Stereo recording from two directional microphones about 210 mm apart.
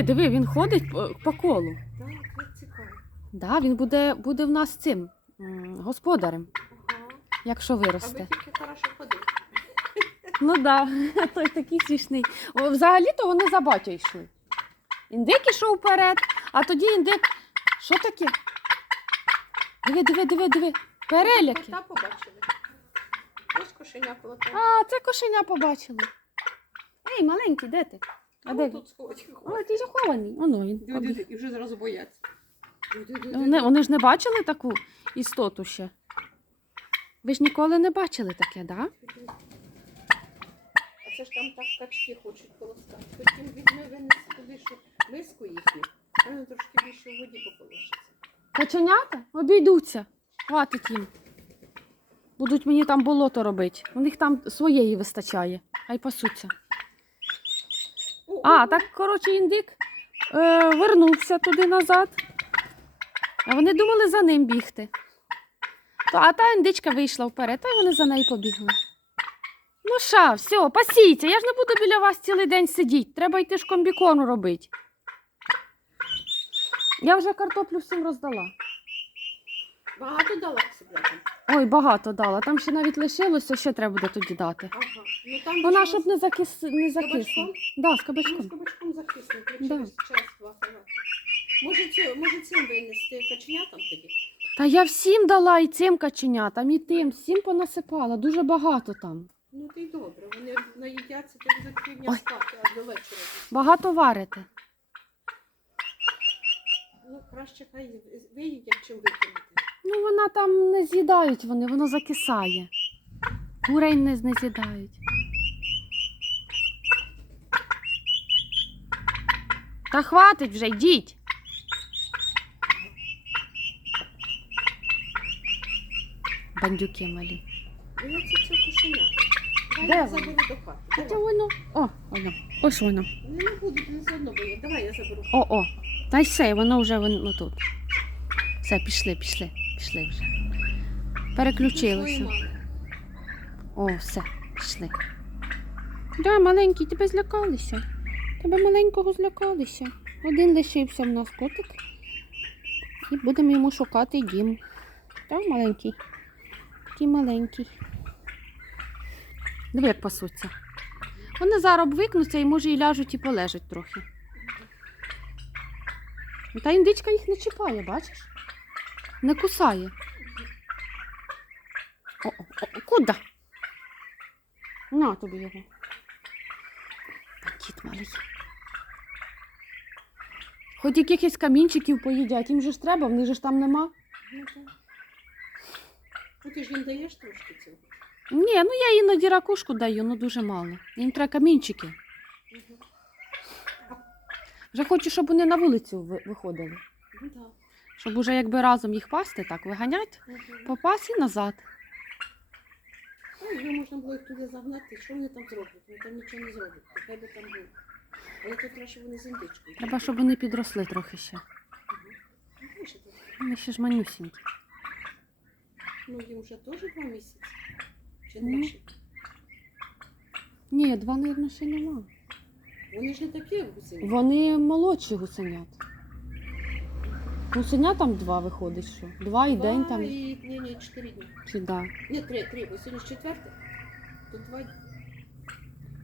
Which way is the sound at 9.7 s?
5° right (ahead or behind).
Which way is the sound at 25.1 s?
25° left (ahead or behind).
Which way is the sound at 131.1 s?
15° right (ahead or behind).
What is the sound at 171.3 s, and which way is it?
Gargling, 5° right (ahead or behind).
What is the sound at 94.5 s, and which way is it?
A woman's voice, 5° right (ahead or behind).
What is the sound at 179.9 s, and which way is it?
A woman's voice, 5° right (ahead or behind).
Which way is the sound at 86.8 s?
35° right (ahead or behind).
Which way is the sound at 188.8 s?
5° right (ahead or behind).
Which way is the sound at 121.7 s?
10° left (ahead or behind).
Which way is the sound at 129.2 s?
25° right (ahead or behind).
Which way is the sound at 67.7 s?
15° left (ahead or behind).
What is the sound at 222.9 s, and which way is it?
Speech, 30° right (ahead or behind).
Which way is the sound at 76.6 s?
Centre (ahead or behind).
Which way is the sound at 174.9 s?
10° right (ahead or behind).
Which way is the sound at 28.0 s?
20° left (ahead or behind).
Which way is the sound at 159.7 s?
15° right (ahead or behind).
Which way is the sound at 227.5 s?
20° right (ahead or behind).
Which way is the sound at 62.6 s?
15° left (ahead or behind).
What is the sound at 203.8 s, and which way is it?
Speech, 25° right (ahead or behind).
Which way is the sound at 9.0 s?
5° left (ahead or behind).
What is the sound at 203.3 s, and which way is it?
Speech, 5° right (ahead or behind).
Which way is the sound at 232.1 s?
25° right (ahead or behind).